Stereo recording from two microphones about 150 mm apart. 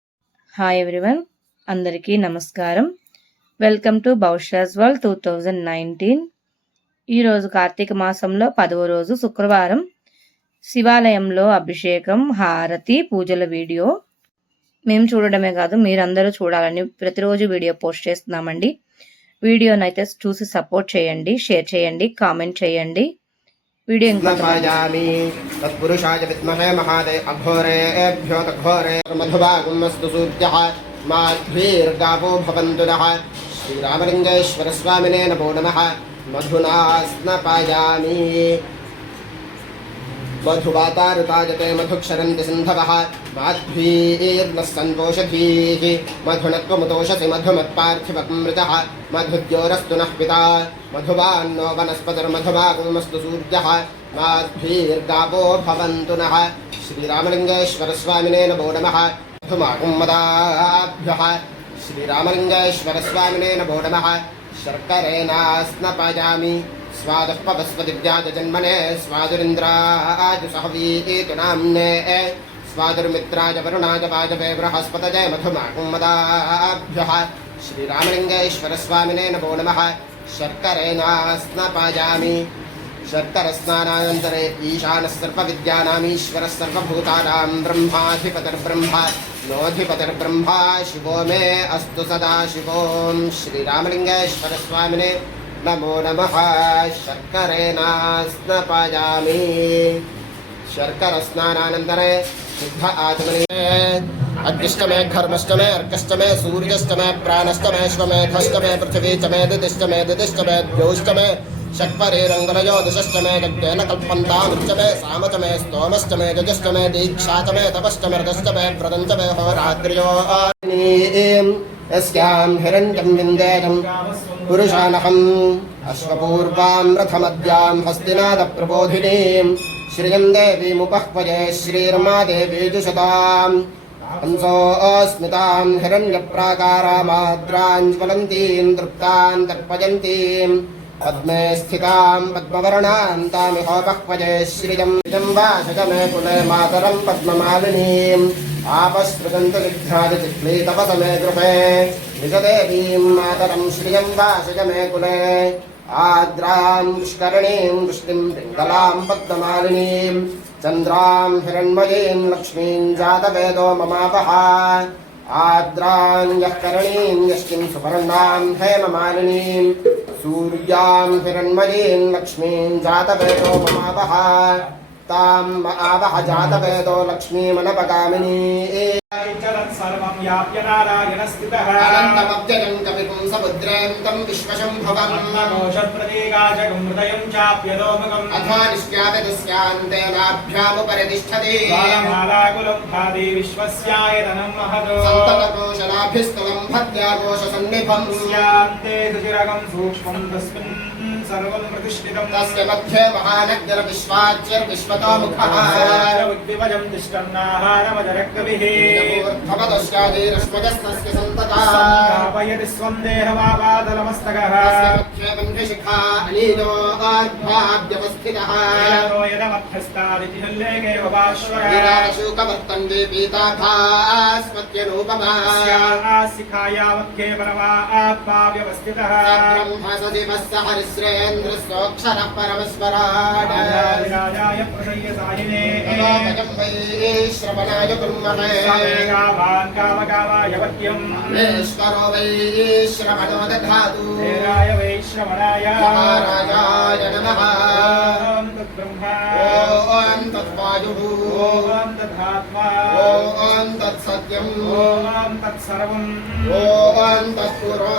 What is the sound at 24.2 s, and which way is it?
A man's voice, 15° left (ahead or behind).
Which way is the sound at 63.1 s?
25° left (ahead or behind).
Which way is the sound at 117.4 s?
35° right (ahead or behind).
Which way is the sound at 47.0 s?
25° left (ahead or behind).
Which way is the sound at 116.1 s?
30° right (ahead or behind).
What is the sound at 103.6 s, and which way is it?
Speech, 25° right (ahead or behind).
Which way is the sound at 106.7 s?
30° right (ahead or behind).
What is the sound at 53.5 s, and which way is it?
A man's voice, 30° left (ahead or behind).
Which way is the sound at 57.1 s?
30° left (ahead or behind).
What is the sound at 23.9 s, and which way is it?
A man's voice, 5° right (ahead or behind).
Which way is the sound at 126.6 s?
25° right (ahead or behind).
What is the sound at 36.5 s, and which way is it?
Speech, 30° left (ahead or behind).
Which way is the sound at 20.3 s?
5° right (ahead or behind).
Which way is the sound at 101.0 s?
20° left (ahead or behind).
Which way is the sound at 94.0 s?
25° left (ahead or behind).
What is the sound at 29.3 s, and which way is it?
Speech, 30° left (ahead or behind).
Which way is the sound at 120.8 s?
20° right (ahead or behind).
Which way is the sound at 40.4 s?
30° left (ahead or behind).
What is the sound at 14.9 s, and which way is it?
Speech, 5° right (ahead or behind).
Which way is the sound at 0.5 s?
5° right (ahead or behind).